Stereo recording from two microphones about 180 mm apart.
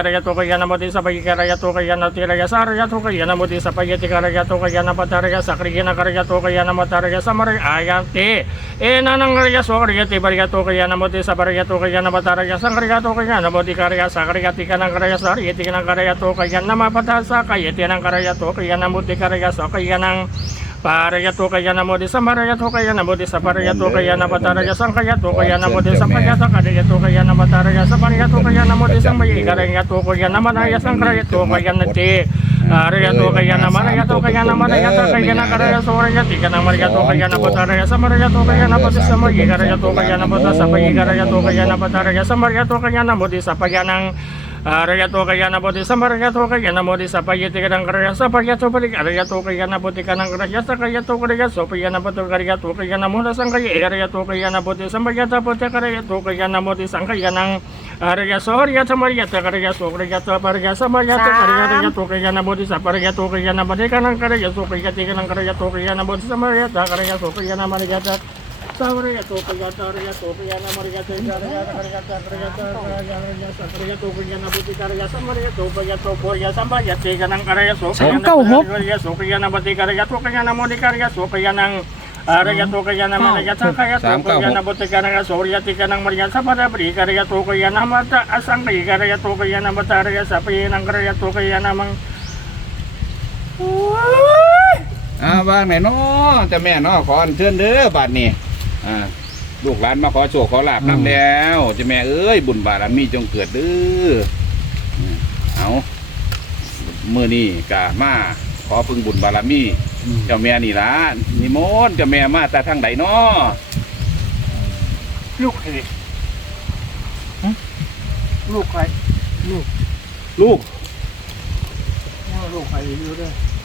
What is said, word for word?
Rayatu kaya namoti sa pagi karayatu kaya natiraya sa rayatu kaya namoti sa pagi karayatu kaya napataraya sa kriyana karayatu kaya namataraya sa maray ayanti enanang rayaso karayati barayatu kaya namoti sa barayatu kaya namataraya sa karayatu kaya namoti karaya sa karayati kanang karaya sa rayati kanang karayatu kaya namapatasa kayati kanang karayatu kaya namoti karaya sa kaya nang Parayatu kaya namodi sa marayatu kaya namodi sa parayatu kaya napataraya sa kayatu kaya namodi sa payata kadayatu kaya napataraya sa parayatu kaya namodi sa mayi karayatu kaya namanaya sa karayatu kaya nati Arayatu kaya namanayatu kaya namanayatu kaya nakaraya sa orayati kaya namarayatu kaya napataraya sa marayatu kaya napati sa mayi karayatu kaya napata sa payi karayatu kaya napataraya sa marayatu kaya namodi sa payanang Arayatu kaya napoti sa marayatu kaya namodi sa payati kanang karaya sa payatu balik arayatu kaya napoti kanang karaya sa kayatu karaya so kaya napato karayatu kaya namuna sang kaya arayatu kaya napoti sa mayata poti karayatu kaya namodi sang kaya nang araya so arayatu marayata karaya so karayatu paraya sa mayata karayatu kaya namodi sa parayatu kaya namodi kanang karaya so kaya kanang karayatu kaya namodi sa mayata karaya so kaya namarayata Sawarayatu kaya tarayatu kaya namarayatu karaya karaya karaya karaya karayatu kaya nabuti karaya samarayatu kaya to kaya sambayati kanang karaya so kaya karaya so kaya nabuti karaya to kaya namodi karaya so kaya nang arayatu kaya namarayata kaya to kaya nabuti karaya so riyati kanang marayata pada beri karaya to kaya namata asang kaya karaya to kaya namata karaya sa pinang karaya to kaya namang ah bangไหนเนาะแต่แม่เนาะขออัญเชิญเด้อบัดนี้อ่าลูกหลานมาขอโชคขอลาภนำแล้วจะแม่เอ้ยบุญบารมีจงเกิดเด้อเอามื้อนี้ก็มาขอพึ่งบุญบารมีเจ้าแม่นี่ล่ะนิมนต์เจ้าแม่มาแต่ทางใดเนาะลูกใครลูกใครลูกลูกลูกใครอยู่เด้อ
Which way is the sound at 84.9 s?
5° right (ahead or behind).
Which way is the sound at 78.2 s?
15° left (ahead or behind).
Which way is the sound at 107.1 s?
55° left (ahead or behind).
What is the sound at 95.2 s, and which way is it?
Speech, 75° left (ahead or behind).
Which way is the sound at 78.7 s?
Centre (ahead or behind).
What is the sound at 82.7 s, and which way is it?
Speech, centre (ahead or behind).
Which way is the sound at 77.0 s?
15° right (ahead or behind).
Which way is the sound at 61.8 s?
15° right (ahead or behind).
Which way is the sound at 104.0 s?
60° left (ahead or behind).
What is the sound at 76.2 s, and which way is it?
Speech, 25° right (ahead or behind).